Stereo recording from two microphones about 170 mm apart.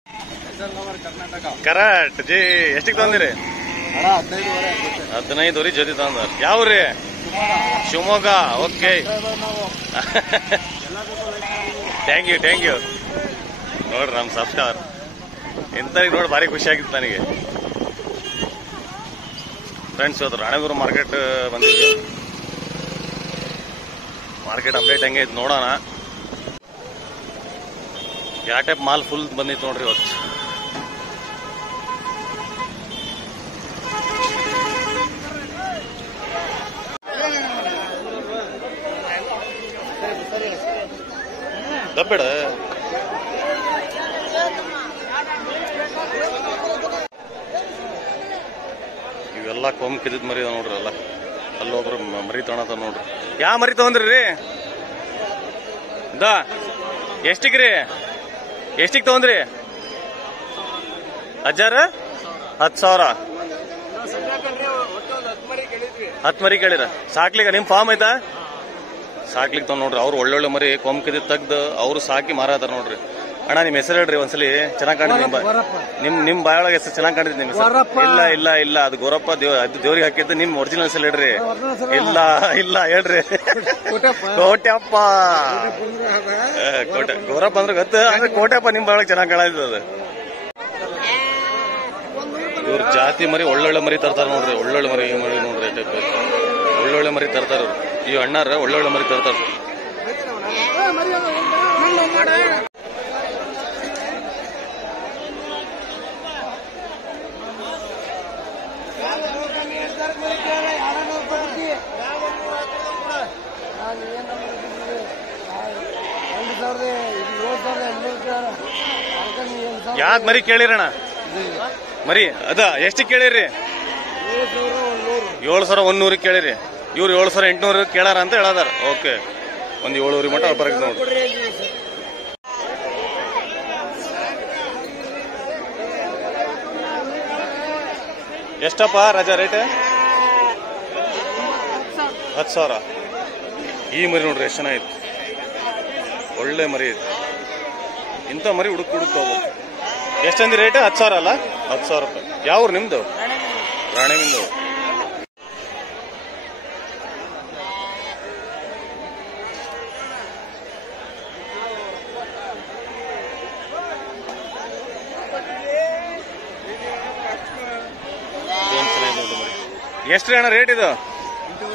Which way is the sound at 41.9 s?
Centre (ahead or behind).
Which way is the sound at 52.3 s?
5° left (ahead or behind).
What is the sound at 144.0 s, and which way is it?
Speech, centre (ahead or behind).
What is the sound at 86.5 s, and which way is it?
A man's voice, centre (ahead or behind).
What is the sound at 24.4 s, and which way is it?
Speech, 15° left (ahead or behind).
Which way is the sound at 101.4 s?
65° left (ahead or behind).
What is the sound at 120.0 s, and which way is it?
A man's voice, centre (ahead or behind).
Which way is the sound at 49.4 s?
5° left (ahead or behind).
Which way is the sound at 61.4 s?
10° left (ahead or behind).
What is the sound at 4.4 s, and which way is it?
A man's voice, centre (ahead or behind).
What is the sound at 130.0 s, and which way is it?
Speech, centre (ahead or behind).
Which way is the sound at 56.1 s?
5° left (ahead or behind).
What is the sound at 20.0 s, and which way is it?
Speech, 10° left (ahead or behind).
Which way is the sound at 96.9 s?
Centre (ahead or behind).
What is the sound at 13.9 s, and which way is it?
A man's voice, centre (ahead or behind).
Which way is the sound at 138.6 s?
5° left (ahead or behind).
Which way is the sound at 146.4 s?
Centre (ahead or behind).